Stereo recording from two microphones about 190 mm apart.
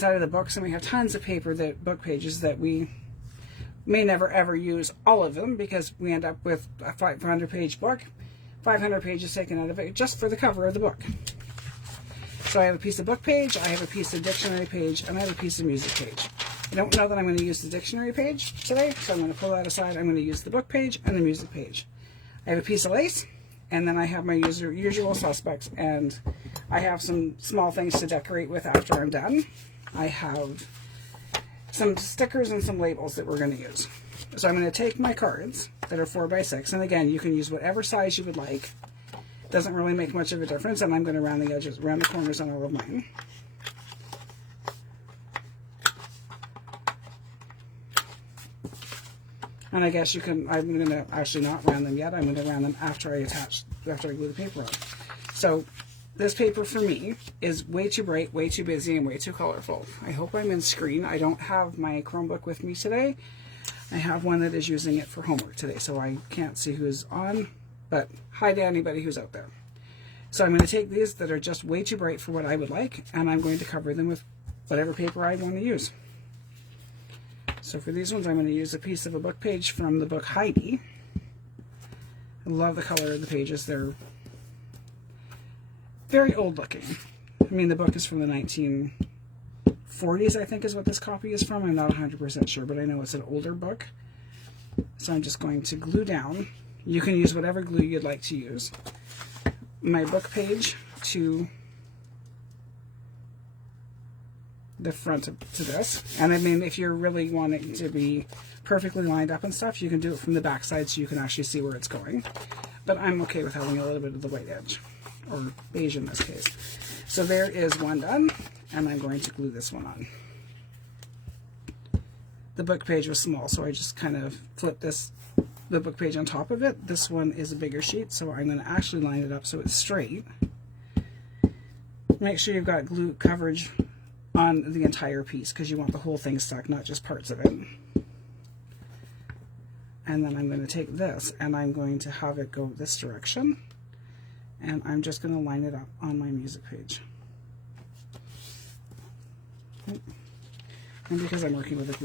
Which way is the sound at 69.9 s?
65° left (ahead or behind).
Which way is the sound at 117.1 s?
60° left (ahead or behind).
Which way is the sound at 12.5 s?
55° left (ahead or behind).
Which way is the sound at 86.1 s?
60° left (ahead or behind).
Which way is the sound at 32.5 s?
50° left (ahead or behind).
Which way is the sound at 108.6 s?
55° left (ahead or behind).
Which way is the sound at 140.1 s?
55° left (ahead or behind).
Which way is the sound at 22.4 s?
55° left (ahead or behind).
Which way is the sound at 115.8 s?
60° left (ahead or behind).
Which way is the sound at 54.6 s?
Centre (ahead or behind).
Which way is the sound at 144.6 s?
60° left (ahead or behind).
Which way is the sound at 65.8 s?
60° left (ahead or behind).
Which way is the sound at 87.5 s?
60° left (ahead or behind).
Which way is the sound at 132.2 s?
60° left (ahead or behind).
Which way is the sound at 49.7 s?
55° left (ahead or behind).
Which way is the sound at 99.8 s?
60° left (ahead or behind).